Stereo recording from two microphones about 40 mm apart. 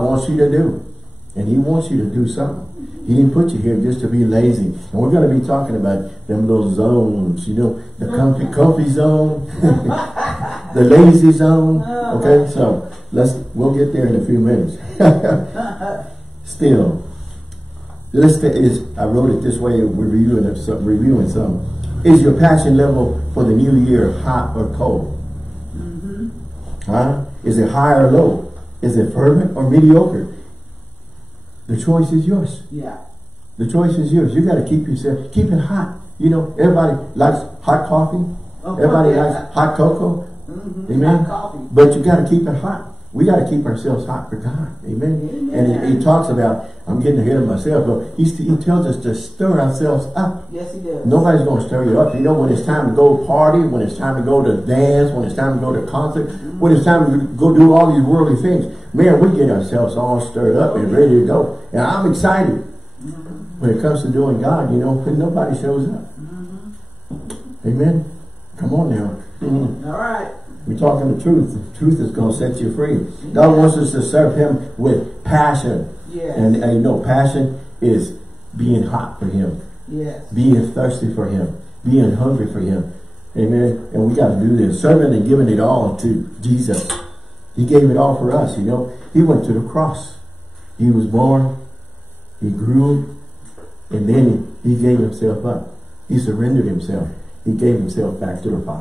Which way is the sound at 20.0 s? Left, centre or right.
Centre.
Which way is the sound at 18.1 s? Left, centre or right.
Centre.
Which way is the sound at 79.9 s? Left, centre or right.
Left.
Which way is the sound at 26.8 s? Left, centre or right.
Centre.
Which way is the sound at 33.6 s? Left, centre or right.
Centre.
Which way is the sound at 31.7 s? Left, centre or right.
Centre.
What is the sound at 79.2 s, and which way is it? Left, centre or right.
Speech, centre.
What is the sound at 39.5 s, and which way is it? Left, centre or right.
A man's voice, centre.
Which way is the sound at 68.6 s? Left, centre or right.
Centre.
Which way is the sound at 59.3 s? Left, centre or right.
Centre.